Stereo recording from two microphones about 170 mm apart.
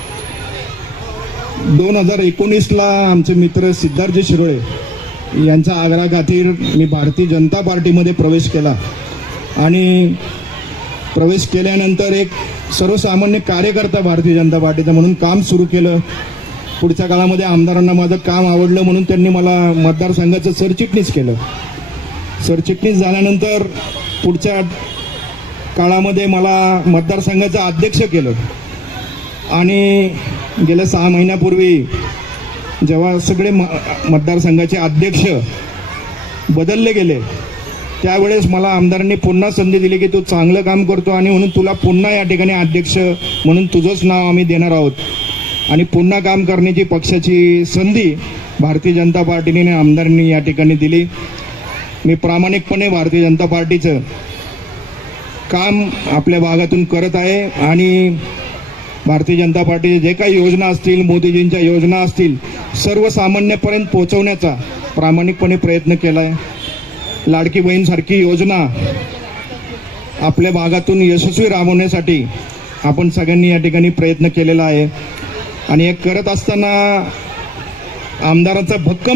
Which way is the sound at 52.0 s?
55° right (ahead or behind).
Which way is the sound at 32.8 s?
50° right (ahead or behind).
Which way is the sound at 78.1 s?
50° right (ahead or behind).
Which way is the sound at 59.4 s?
50° right (ahead or behind).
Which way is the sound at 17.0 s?
55° right (ahead or behind).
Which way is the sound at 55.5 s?
55° right (ahead or behind).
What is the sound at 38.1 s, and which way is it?
A man's voice, 55° right (ahead or behind).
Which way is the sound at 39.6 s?
55° right (ahead or behind).